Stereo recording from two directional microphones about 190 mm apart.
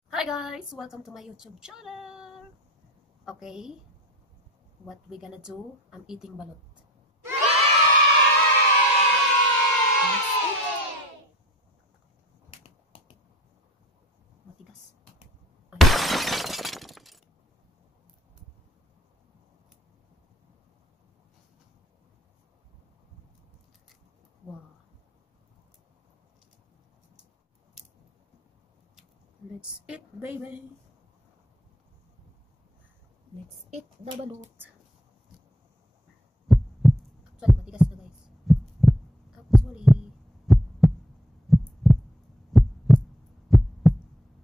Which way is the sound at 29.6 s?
5° right (ahead or behind).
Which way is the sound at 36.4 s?
Centre (ahead or behind).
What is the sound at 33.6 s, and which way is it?
Speech, 35° right (ahead or behind).